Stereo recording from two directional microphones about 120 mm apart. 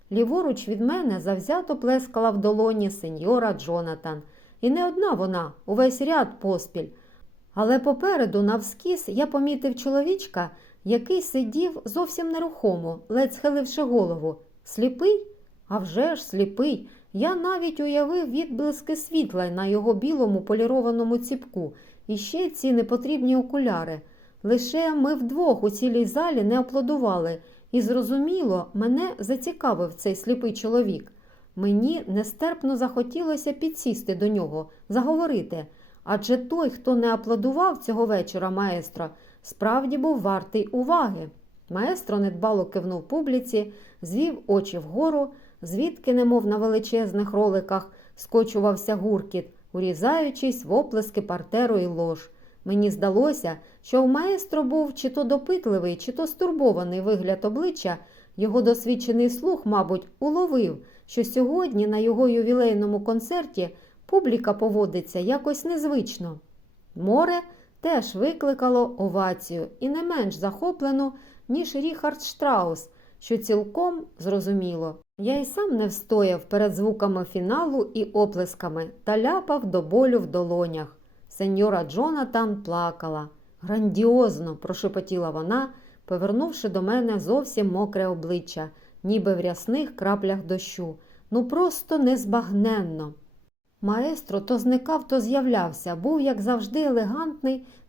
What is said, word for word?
Ліворуч від мене завзято плескала в долоні сеньора Джонатан. І не одна вона, увесь ряд поспіль. Але попереду, навскіз, я помітив чоловічка, який сидів зовсім нерухомо, ледь схиливши голову. Сліпий? А вже ж сліпий. Я навіть уявив відблиски світла на його білому полірованому ціпку. І ще ці непотрібні окуляри. Лише ми вдвох у цілій залі не аплодували. І, зрозуміло, мене зацікавив цей сліпий чоловік. Мені нестерпно захотілося підсісти до нього, заговорити. Адже той, хто не аплодував цього вечора маестро, справді був вартий уваги. Маестро недбало кивнув публіці, звів очі вгору, звідки, немов на величезних роликах, скочувався гуркіт, урізаючись в оплески партеру і лож. Мені здалося, що в маестро був чи то допитливий, чи то стурбований вигляд обличчя. Його досвідчений слух, мабуть, уловив, що сьогодні на його ювілейному концерті публіка поводиться якось незвично. Море теж викликало овацію і не менш захоплену, ніж Ріхард Штраус, що цілком зрозуміло. Я й сам не встояв перед звуками фіналу і оплесками та ляпав до болю в долонях. Сеньора Джонатан плакала. «Грандіозно!» – прошепотіла вона, повернувши до мене зовсім мокре обличчя, ніби в рясних краплях дощу. «Ну просто незбагненно!» Маестро то зникав, то з'являвся, був, як завжди, елегантний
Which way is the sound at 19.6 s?
20° left (ahead or behind).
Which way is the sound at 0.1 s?
20° left (ahead or behind).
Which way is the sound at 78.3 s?
20° left (ahead or behind).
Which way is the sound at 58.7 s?
25° left (ahead or behind).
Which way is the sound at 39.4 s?
20° left (ahead or behind).